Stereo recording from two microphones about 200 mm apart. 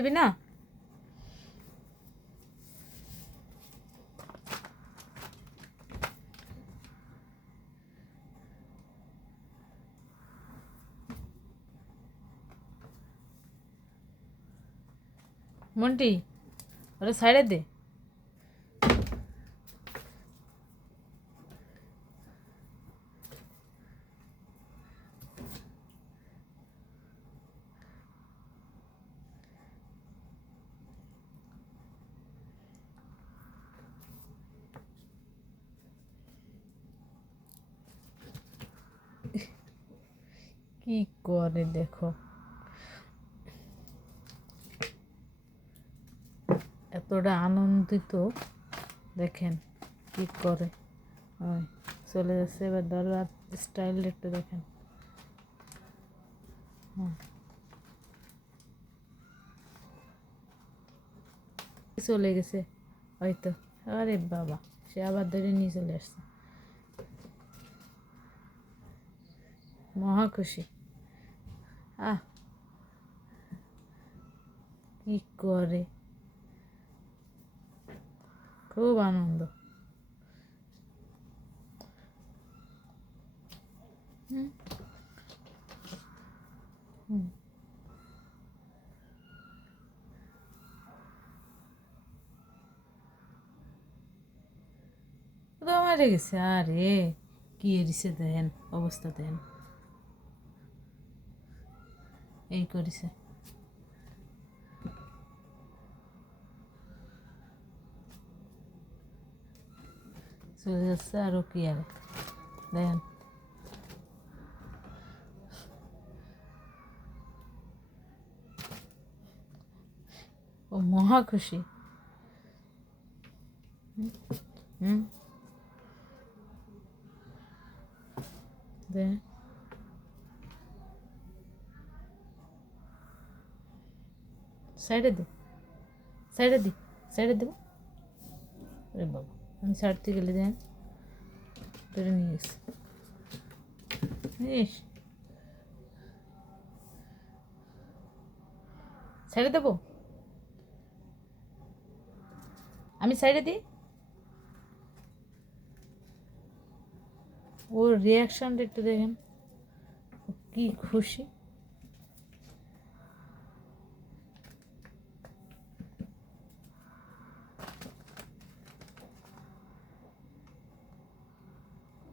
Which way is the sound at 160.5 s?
10° right (ahead or behind).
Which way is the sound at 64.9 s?
5° right (ahead or behind).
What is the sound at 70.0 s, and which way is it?
Speech, 10° right (ahead or behind).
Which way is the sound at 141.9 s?
5° right (ahead or behind).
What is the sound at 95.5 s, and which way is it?
A woman's voice, 10° right (ahead or behind).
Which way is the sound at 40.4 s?
5° right (ahead or behind).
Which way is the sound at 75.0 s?
10° right (ahead or behind).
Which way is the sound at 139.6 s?
5° right (ahead or behind).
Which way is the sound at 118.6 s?
20° right (ahead or behind).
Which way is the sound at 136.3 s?
5° right (ahead or behind).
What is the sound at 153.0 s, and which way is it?
A woman's voice, 5° right (ahead or behind).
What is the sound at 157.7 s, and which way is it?
Speech, 15° right (ahead or behind).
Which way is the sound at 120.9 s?
5° right (ahead or behind).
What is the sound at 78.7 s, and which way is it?
Speech, 10° right (ahead or behind).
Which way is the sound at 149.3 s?
5° right (ahead or behind).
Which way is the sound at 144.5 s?
10° right (ahead or behind).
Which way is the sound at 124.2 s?
10° right (ahead or behind).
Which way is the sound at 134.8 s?
5° right (ahead or behind).